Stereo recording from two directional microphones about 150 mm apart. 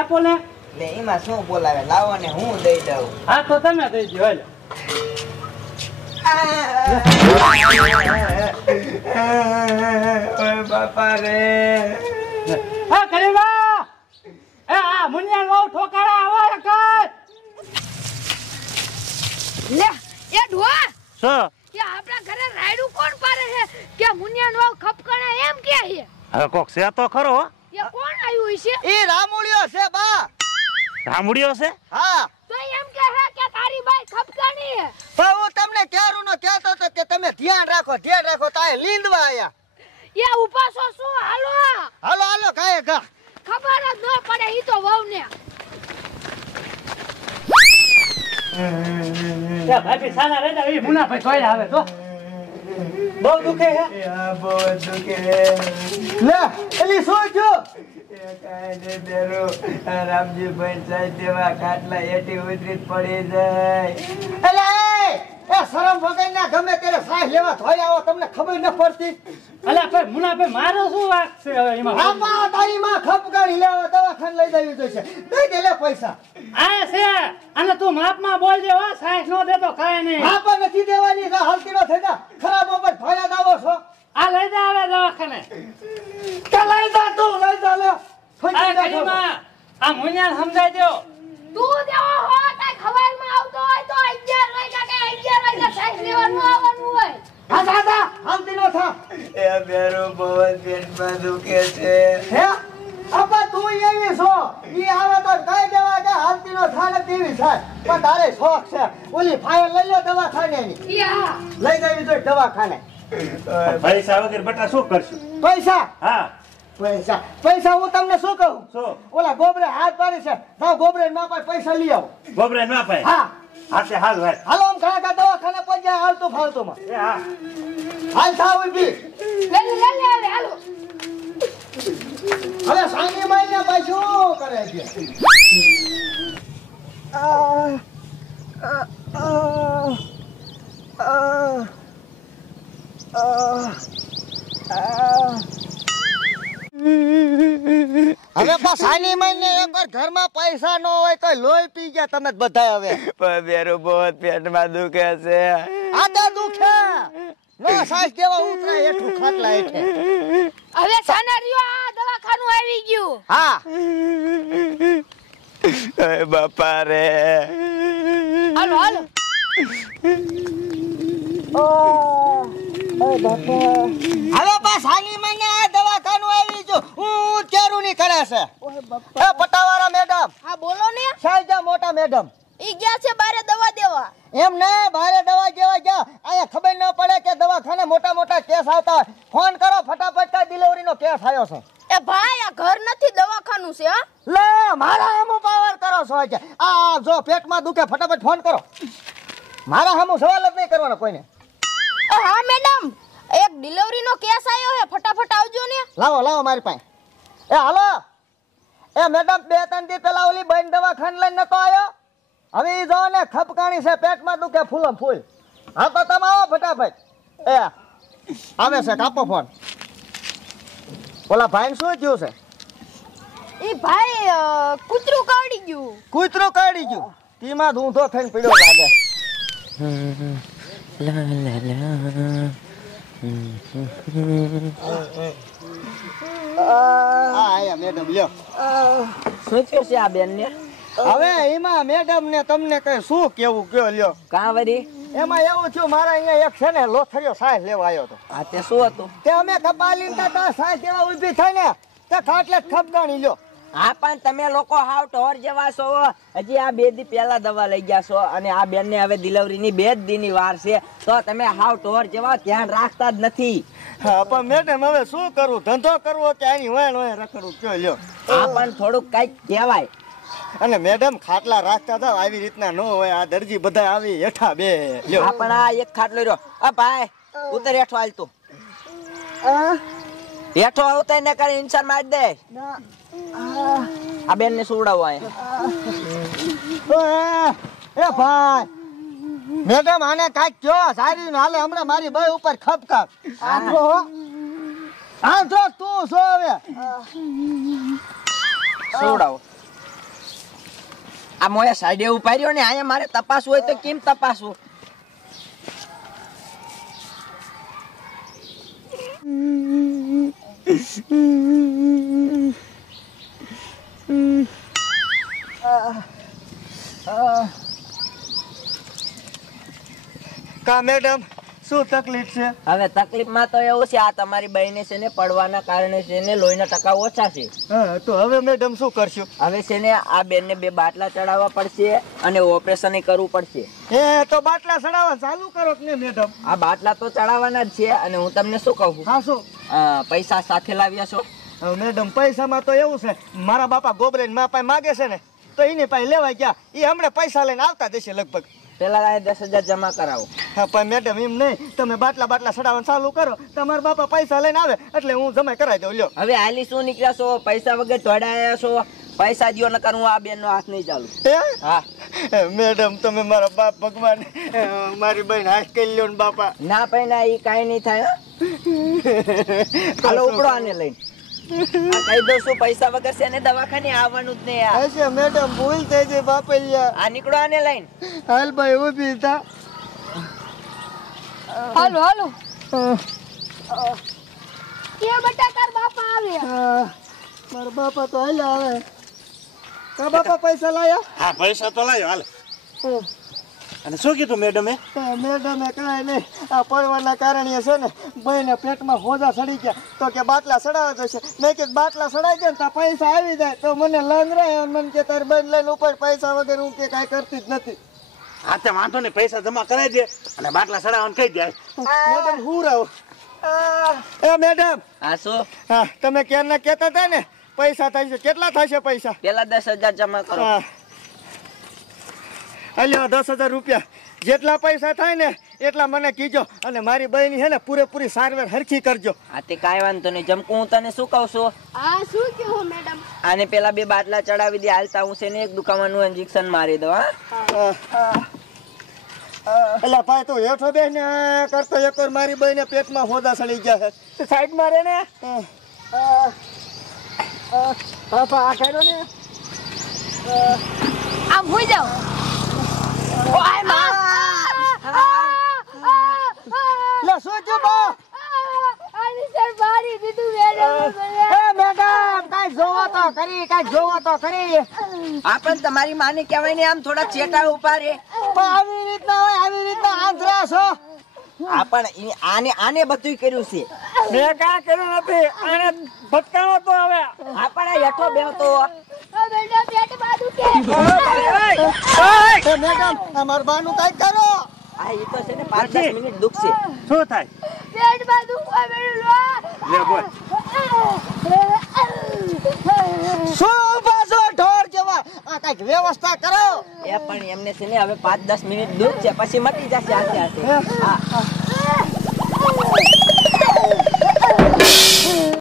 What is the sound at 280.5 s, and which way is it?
Speech, 50° left (ahead or behind).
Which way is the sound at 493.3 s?
55° left (ahead or behind).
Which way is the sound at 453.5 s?
10° right (ahead or behind).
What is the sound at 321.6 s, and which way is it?
Speech, 55° left (ahead or behind).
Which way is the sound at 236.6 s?
35° right (ahead or behind).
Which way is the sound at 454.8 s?
20° right (ahead or behind).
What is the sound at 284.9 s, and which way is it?
Speech, 50° left (ahead or behind).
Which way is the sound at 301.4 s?
Centre (ahead or behind).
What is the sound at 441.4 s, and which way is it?
Speech, 35° left (ahead or behind).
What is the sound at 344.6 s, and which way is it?
Speech, 55° left (ahead or behind).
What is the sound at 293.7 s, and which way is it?
Speech, 10° left (ahead or behind).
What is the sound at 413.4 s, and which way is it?
Speech, 65° left (ahead or behind).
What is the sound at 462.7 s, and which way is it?
A man's voice, 10° left (ahead or behind).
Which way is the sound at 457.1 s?
15° left (ahead or behind).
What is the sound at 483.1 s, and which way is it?
Speech, 45° left (ahead or behind).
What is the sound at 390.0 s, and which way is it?
Speech, 35° left (ahead or behind).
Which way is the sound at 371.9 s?
Centre (ahead or behind).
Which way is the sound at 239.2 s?
55° left (ahead or behind).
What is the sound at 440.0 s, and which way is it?
Speech, 60° left (ahead or behind).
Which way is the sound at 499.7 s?
35° left (ahead or behind).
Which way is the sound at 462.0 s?
10° left (ahead or behind).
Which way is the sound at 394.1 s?
30° left (ahead or behind).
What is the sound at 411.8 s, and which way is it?
Speech, 60° left (ahead or behind).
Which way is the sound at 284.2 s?
30° left (ahead or behind).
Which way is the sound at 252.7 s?
55° left (ahead or behind).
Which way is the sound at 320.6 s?
60° left (ahead or behind).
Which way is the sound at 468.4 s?
40° left (ahead or behind).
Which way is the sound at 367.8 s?
35° left (ahead or behind).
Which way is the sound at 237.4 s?
55° left (ahead or behind).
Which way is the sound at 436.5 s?
55° left (ahead or behind).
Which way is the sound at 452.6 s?
35° left (ahead or behind).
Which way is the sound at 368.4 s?
55° left (ahead or behind).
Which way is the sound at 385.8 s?
40° left (ahead or behind).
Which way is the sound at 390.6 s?
30° left (ahead or behind).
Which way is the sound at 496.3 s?
55° left (ahead or behind).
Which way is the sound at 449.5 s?
55° right (ahead or behind).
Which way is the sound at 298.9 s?
10° left (ahead or behind).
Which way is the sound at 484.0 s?
55° left (ahead or behind).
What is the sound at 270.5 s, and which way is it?
Speech, 55° left (ahead or behind).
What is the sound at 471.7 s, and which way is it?
Speech, 50° left (ahead or behind).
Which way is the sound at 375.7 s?
45° left (ahead or behind).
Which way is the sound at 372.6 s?
50° left (ahead or behind).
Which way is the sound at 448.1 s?
30° left (ahead or behind).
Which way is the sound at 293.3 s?
30° left (ahead or behind).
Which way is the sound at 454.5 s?
10° right (ahead or behind).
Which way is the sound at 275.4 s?
35° left (ahead or behind).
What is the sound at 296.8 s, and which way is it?
Speech, 15° left (ahead or behind).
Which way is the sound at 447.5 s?
55° left (ahead or behind).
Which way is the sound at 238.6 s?
40° right (ahead or behind).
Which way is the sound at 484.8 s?
35° left (ahead or behind).